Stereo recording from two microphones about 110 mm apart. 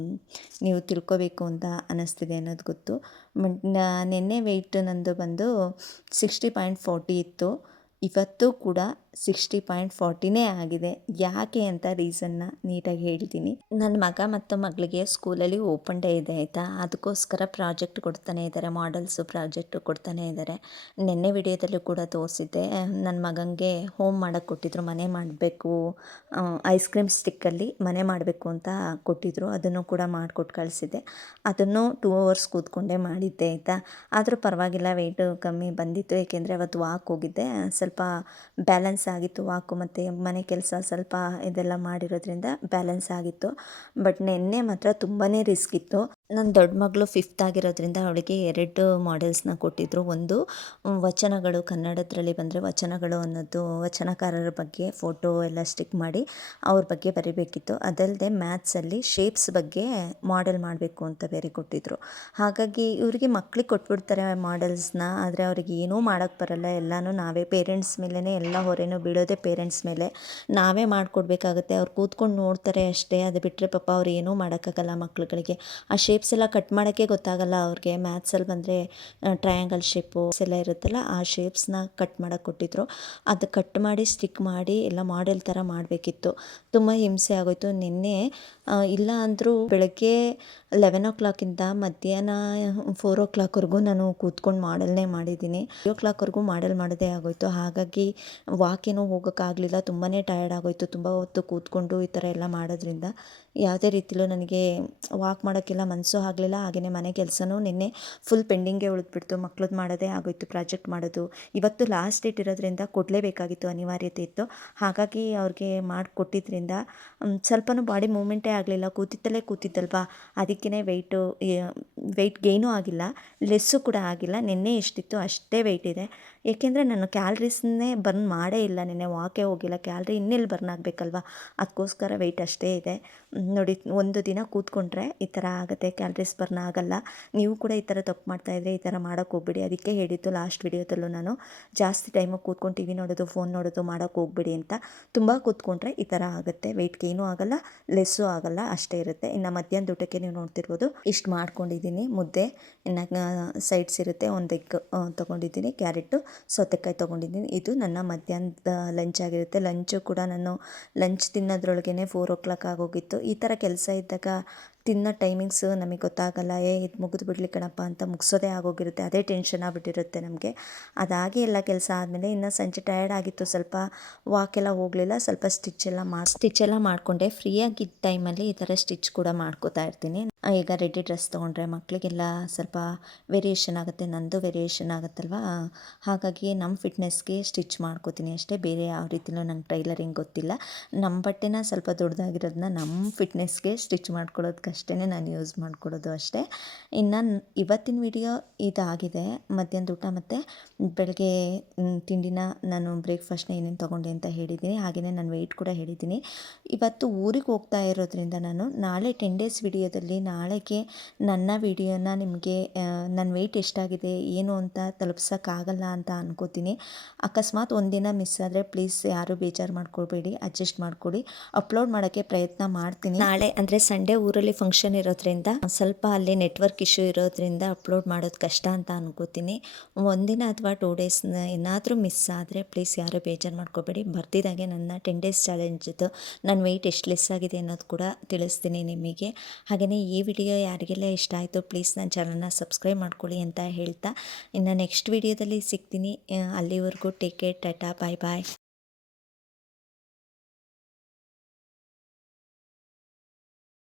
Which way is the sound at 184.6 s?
35° left (ahead or behind).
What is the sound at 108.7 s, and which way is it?
Speech, 20° left (ahead or behind).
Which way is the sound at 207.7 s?
40° left (ahead or behind).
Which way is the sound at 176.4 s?
90° left.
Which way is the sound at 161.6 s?
25° left (ahead or behind).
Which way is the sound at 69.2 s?
25° left (ahead or behind).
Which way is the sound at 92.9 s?
45° left (ahead or behind).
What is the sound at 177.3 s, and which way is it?
A woman's voice, 55° left (ahead or behind).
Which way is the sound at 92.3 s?
50° left (ahead or behind).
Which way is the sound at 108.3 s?
35° left (ahead or behind).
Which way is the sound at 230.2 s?
75° left (ahead or behind).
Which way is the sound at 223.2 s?
85° left.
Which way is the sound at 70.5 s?
65° left (ahead or behind).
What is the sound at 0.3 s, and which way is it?
Speech, 55° left (ahead or behind).